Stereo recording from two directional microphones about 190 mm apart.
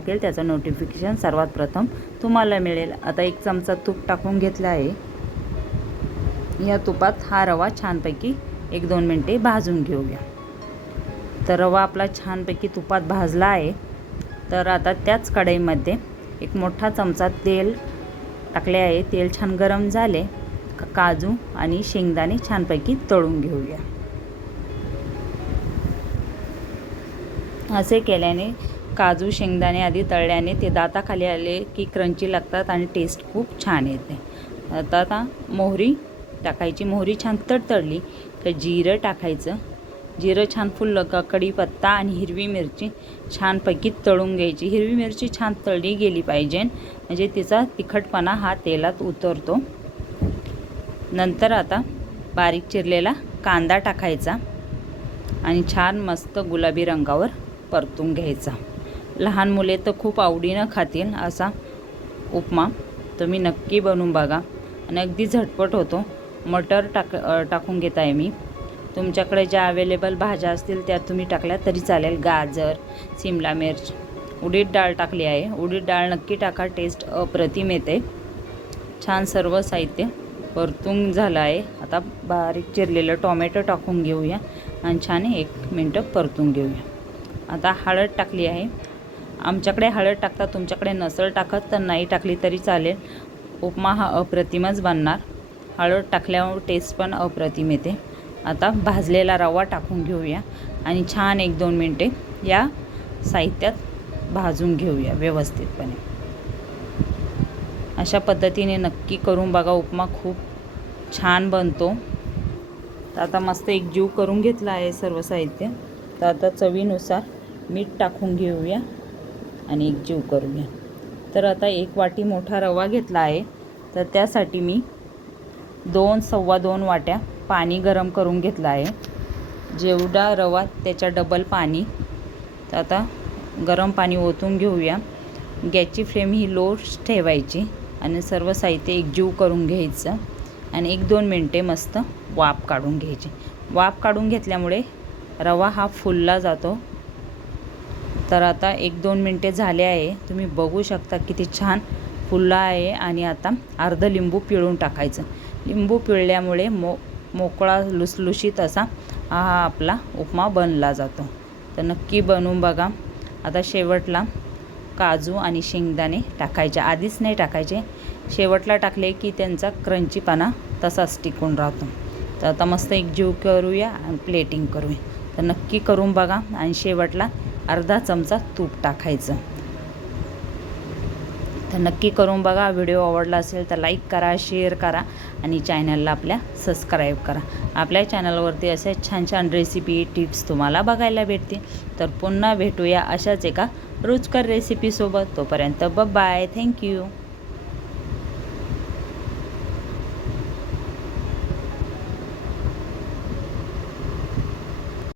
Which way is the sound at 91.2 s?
5° right (ahead or behind).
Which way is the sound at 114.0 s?
5° right (ahead or behind).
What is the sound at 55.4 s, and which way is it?
A woman's voice, 5° right (ahead or behind).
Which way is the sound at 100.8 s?
Centre (ahead or behind).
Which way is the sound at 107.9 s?
5° right (ahead or behind).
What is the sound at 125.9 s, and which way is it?
Speech, 10° right (ahead or behind).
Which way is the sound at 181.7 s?
10° right (ahead or behind).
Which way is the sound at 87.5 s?
5° right (ahead or behind).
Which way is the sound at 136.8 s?
15° right (ahead or behind).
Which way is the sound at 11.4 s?
10° right (ahead or behind).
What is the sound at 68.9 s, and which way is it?
Speech, 5° right (ahead or behind).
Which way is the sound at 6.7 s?
20° right (ahead or behind).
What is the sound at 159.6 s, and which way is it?
Speech, 15° right (ahead or behind).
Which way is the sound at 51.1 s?
5° right (ahead or behind).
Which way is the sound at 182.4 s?
15° right (ahead or behind).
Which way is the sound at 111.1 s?
5° right (ahead or behind).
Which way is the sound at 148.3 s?
20° right (ahead or behind).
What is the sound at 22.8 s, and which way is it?
Speech, 10° right (ahead or behind).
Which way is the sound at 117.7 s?
5° left (ahead or behind).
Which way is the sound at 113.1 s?
10° right (ahead or behind).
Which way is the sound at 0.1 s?
10° right (ahead or behind).